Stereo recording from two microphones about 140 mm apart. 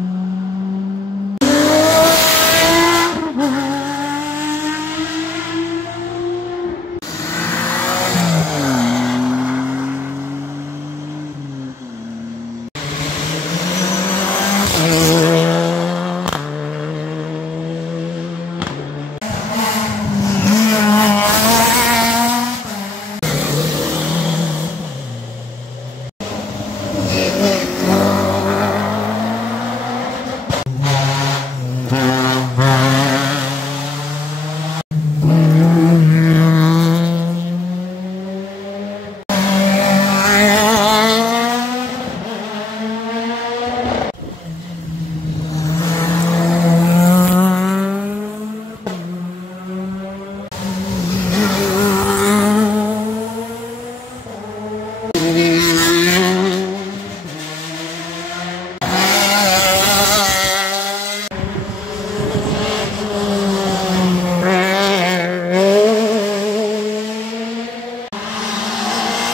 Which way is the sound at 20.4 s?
20° left (ahead or behind).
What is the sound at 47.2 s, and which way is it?
Vehicle, 10° left (ahead or behind).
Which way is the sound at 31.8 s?
15° left (ahead or behind).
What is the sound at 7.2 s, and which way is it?
Vehicle, 15° left (ahead or behind).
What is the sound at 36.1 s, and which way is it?
Vehicle, 15° left (ahead or behind).